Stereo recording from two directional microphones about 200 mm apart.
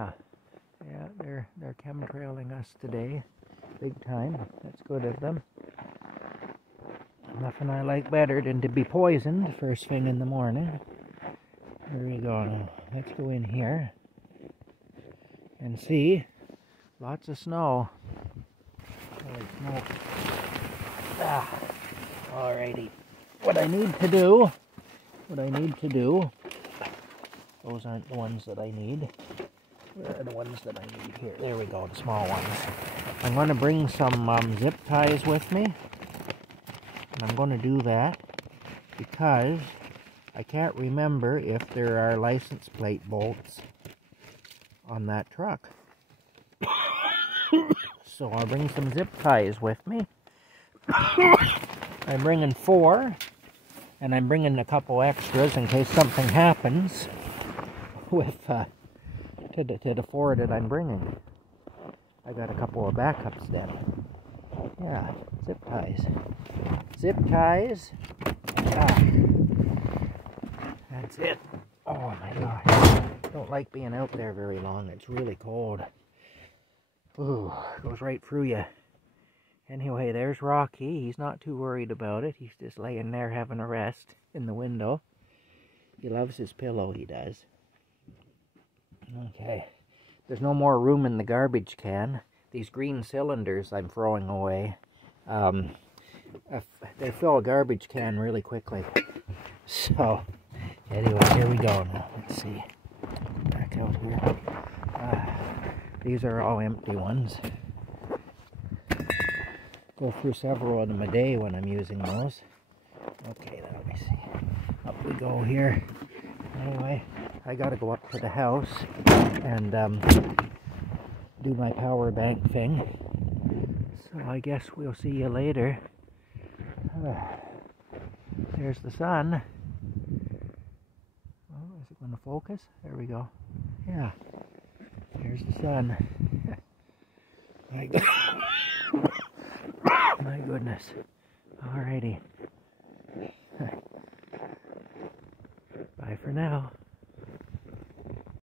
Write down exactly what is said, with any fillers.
Yeah, they're they're chemtrailing us today, big time. That's good of them. Nothing I like better than to be poisoned first thing in the morning. Here we go now. Let's go in here and see. Lots of snow. Holy smoke. Ah, alrighty. What I need to do, what I need to do, those aren't the ones that I need. Where are the ones that I need here? There we go, the small ones. I'm going to bring some um, zip ties with me. And I'm going to do that because I can't remember if there are license plate bolts on that truck. So I'll bring some zip ties with me. I'm bringing four, and I'm bringing a couple extras in case something happens with uh, to, the, to the four that I'm bringing. I got a couple of backups then. Yeah, zip ties. Zip ties. Ah, that's it. Oh my gosh. Don't like being out there very long. It's really cold. Ooh, goes right through you. Anyway, there's Rocky. He's not too worried about it. He's just laying there having a rest in the window. He loves his pillow, he does. Okay. There's no more room in the garbage can. These green cylinders I'm throwing away, um, they fill a garbage can really quickly. So, anyway, here we go now. Let's see. Back out here. Uh, these are all empty ones. Go through several of them a day when I'm using those. Okay, let me see. Up we go here. Anyway, I gotta go up to the house and um, do my power bank thing. So I guess we'll see you later. Uh, there's the sun. Oh, is it going to focus? There we go. Yeah. There's the sun. My God. My goodness. Alrighty. Bye for now.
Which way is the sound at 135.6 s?
30° right (ahead or behind).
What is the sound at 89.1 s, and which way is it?
Speech, 30° right (ahead or behind).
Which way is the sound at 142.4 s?
50° left (ahead or behind).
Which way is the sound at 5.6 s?
50° left (ahead or behind).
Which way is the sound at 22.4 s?
30° right (ahead or behind).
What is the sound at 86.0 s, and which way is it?
Speech, 50° right (ahead or behind).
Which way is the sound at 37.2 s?
35° right (ahead or behind).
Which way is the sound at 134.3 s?
40° left (ahead or behind).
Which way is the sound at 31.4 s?
30° right (ahead or behind).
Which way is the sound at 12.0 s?
30° right (ahead or behind).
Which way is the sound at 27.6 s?
25° right (ahead or behind).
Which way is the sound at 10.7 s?
55° left (ahead or behind).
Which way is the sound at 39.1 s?
35° right (ahead or behind).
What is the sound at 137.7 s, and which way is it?
Wail, 35° right (ahead or behind).